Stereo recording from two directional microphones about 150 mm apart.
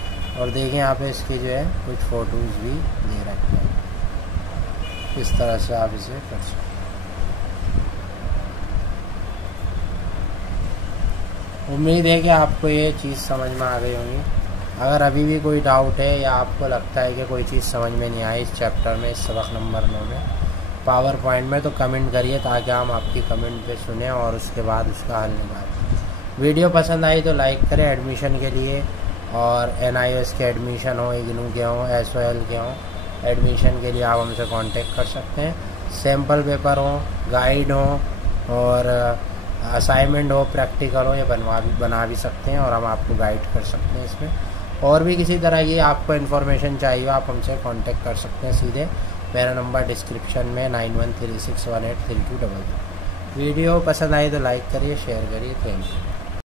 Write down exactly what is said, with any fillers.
और देखें यहाँ पे इसके जो है कुछ फ़ोटोज़ भी दे रखे हैं। इस तरह से आप इसे कर सकते हैं। उम्मीद है कि आपको ये चीज़ समझ में आ गई होगी। अगर अभी भी कोई डाउट है या आपको लगता है कि कोई चीज़ समझ में नहीं आई इस चैप्टर में, इस सबक नंबर नौ में पावर पॉइंट में, तो कमेंट करिए ताकि हम आपकी कमेंट पे सुने और उसके बाद उसका हल निकालें। वीडियो पसंद आई तो लाइक करें। एडमिशन के लिए और एन आई एस के एडमिशन हो, इग्नू के हों, एस ओ एल के हों, एडमिशन के लिए आप हमसे कांटेक्ट कर सकते हैं। सैम्पल पेपर हो, गाइड हो और असाइनमेंट हो, प्रैक्टिकल हो, ये बनवा भी बना भी सकते हैं और हम आपको गाइड कर सकते हैं इसमें। और भी किसी तरह की आपको इन्फॉर्मेशन चाहिए आप हमसे कांटेक्ट कर सकते हैं सीधे। मेरा नंबर डिस्क्रिप्शन में nine one three six one eight three to double. Video पसंद आई तो लाइक करिए, शेयर करिए। Thank you.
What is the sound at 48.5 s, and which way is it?
Speech, 25° right (ahead or behind).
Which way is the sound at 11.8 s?
35° right (ahead or behind).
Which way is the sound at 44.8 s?
25° right (ahead or behind).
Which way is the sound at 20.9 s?
35° right (ahead or behind).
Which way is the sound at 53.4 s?
30° right (ahead or behind).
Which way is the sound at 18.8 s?
25° right (ahead or behind).